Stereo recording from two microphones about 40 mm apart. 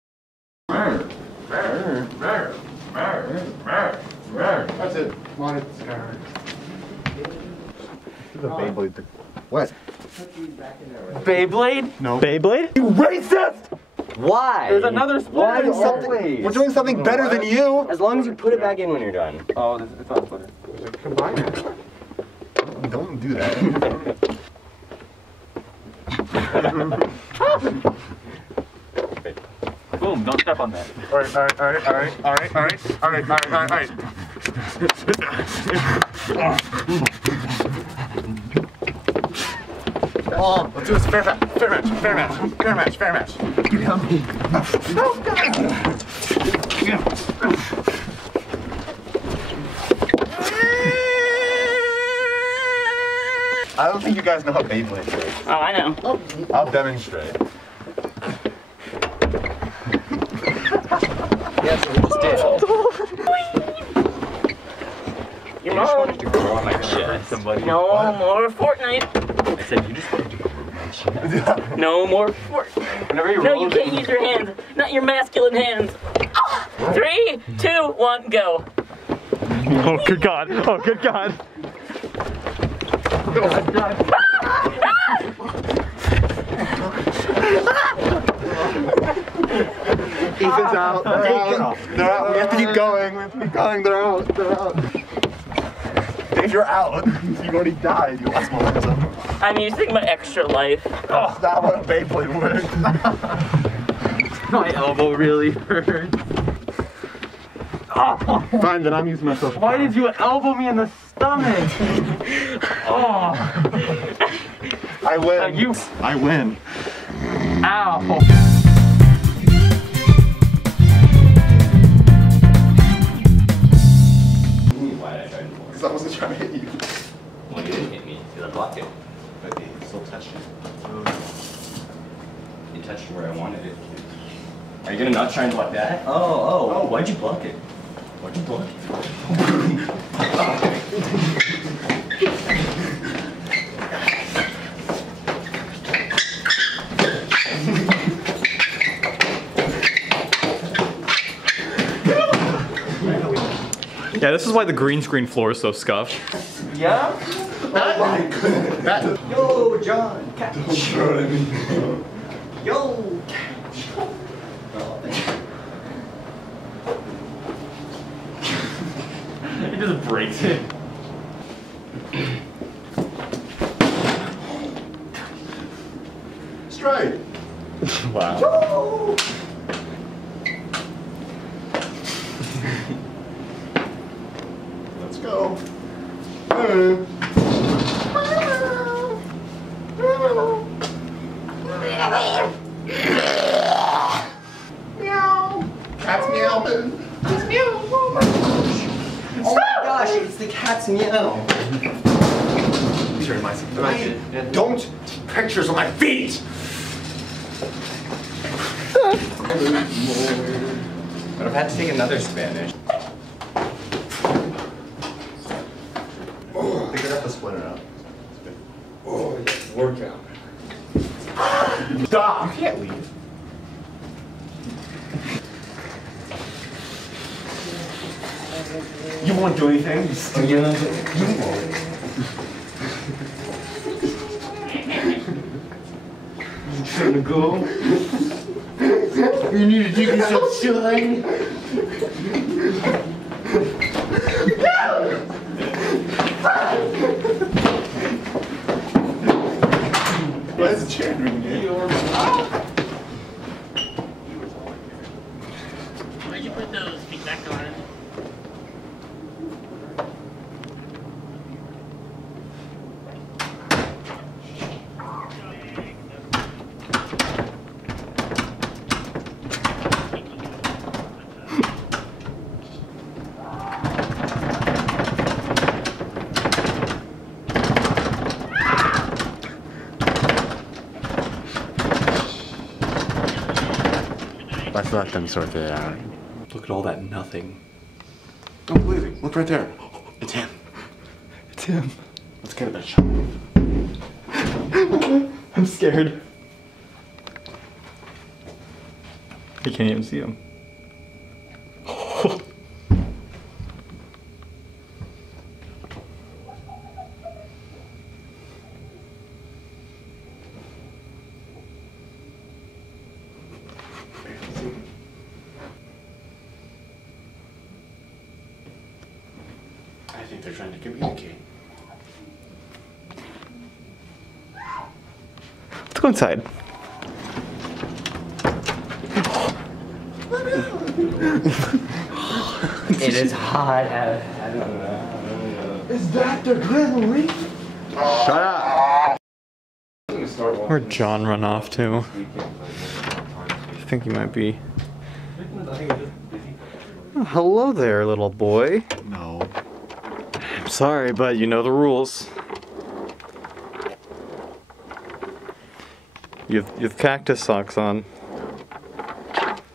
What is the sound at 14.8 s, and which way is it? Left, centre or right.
A man's voice, centre.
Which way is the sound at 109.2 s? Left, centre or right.
Centre.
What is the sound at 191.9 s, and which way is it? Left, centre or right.
Speech, centre.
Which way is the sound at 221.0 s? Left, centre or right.
Centre.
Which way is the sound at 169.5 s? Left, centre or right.
Centre.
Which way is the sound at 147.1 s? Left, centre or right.
Centre.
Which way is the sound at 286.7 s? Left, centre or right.
Centre.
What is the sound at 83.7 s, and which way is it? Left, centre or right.
A man's voice, centre.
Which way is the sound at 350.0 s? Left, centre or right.
Centre.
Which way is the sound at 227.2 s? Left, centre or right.
Centre.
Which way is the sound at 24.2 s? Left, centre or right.
Left.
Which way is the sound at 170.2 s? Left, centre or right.
Centre.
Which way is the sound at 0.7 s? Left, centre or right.
Centre.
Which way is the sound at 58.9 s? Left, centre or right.
Left.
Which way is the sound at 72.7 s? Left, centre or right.
Centre.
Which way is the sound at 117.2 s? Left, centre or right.
Centre.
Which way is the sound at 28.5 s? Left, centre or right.
Centre.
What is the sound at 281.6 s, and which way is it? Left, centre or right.
Door, centre.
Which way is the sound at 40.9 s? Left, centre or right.
Centre.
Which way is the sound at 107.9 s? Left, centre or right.
Centre.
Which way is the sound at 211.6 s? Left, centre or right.
Centre.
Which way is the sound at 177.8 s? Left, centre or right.
Right.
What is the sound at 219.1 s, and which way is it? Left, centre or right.
Dog, centre.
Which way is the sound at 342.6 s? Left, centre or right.
Centre.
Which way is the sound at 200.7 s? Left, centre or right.
Centre.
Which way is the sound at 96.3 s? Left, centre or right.
Centre.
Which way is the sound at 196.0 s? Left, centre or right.
Centre.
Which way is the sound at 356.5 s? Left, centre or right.
Centre.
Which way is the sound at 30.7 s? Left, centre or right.
Centre.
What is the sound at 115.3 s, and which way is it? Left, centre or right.
Speech, left.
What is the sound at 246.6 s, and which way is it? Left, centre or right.
Bow-wow, centre.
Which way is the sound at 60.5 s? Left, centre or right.
Left.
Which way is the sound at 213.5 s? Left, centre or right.
Centre.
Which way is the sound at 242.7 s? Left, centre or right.
Centre.